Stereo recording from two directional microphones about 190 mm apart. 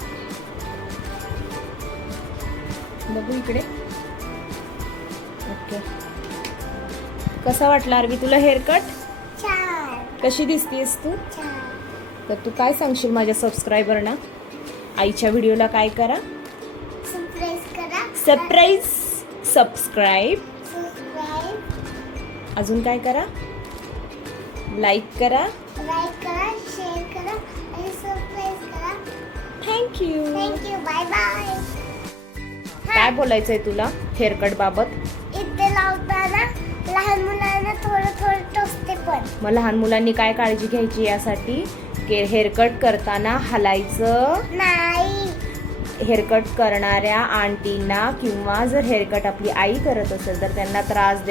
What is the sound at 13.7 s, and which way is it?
A woman's voice, 40° left (ahead or behind).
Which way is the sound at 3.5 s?
60° left (ahead or behind).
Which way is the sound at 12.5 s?
25° left (ahead or behind).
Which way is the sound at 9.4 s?
Centre (ahead or behind).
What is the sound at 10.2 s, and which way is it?
A woman's voice, 25° left (ahead or behind).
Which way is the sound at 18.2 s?
35° left (ahead or behind).